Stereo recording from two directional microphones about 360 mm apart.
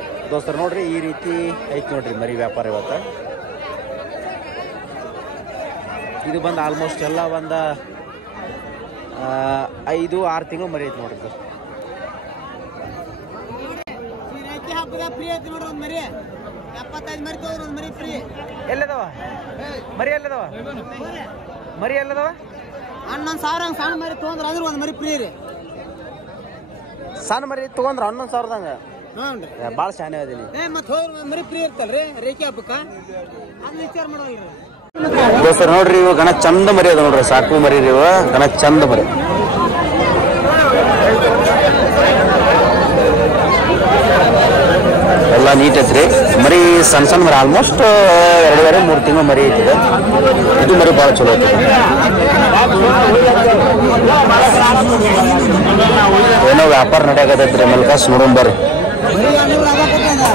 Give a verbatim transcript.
ದೋಸ್ತರು ನೋಡ್ರಿ ಈ ರೀತಿ ಐತಿ ನೋಡ್ರಿ ಮರಿ ವ್ಯಾಪಾರ ಇವತ್ತು. ಇದು ಬಂದು ಆಲ್ಮೋಸ್ಟ್ ಎಲ್ಲ ಒಂದು ಐದು ಆರು ತಿಂಗಳು ಮರಿ ಐತಿ ನೋಡ್ರಿ. ಎಲ್ಲದವ ಮರಿ ಎಲ್ಲದವ ಮರಿ ಎಲ್ಲದವ ಹನ್ನೊಂದು ಸಾವಿರ ಸಣ್ಣ ಮರಿ ತೊಗೊಂಡ್ರ ಅಂದ್ರೆ ಒಂದು ಮರಿ ಫ್ರೀ ರೀ. ಸಣ್ಣ ಮರಿ ತೊಗೊಂಡ್ರ ಹನ್ನೊಂದು ಸಾವಿರದಂಗ ಭಾಳ ಶಾನೆ ಅದೀನಿ. ಮತ್ತೆ ಹೋದ್ರ ಮರಿ ಫ್ರೀ ಇರ್ತಲ್ರಿ ರೇಖೆ ಹಬ್ಬಕ್ಕ ಅದು ವಿಚಾರ ಮಾಡೋಲ್ರಿ. ದೋಸ್ತರು ನೋಡ್ರಿ ಇವ ಗಣ ಚಂದ ಮರಿ ಅದ ನೋಡ್ರಿ, ಸಾಕು ಮರಿ ರೀ ಇವ ಗಣ ಚಂದ ಮರಿ. ಎಲ್ಲ ನೀಟ್ ಐತ್ರಿ ಮರಿ, ಸಣ್ಣ ಸಣ್ಣ ಮರಿ ಆಲ್ಮೋಸ್ಟ್ ಎರಡೂವರೆ ಮೂರು ತಿಂಗಳು ಮರಿ ಐತಿದೆ. ಇದು ಮರಿ ಭಾಳ ಚಲೋ ಐತಿ. ಏನೋ ವ್ಯಾಪಾರ ನಡೆಯಾಕತೈತ್ರಿ ಮಲ್ಕಾಸ್ ನೋಡೋಣ ಬರ್ರಿ.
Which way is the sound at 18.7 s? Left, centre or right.
Centre.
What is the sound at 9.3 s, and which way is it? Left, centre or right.
A man's voice, centre.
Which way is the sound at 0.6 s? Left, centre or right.
Left.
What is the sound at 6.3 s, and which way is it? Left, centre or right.
A man's voice, centre.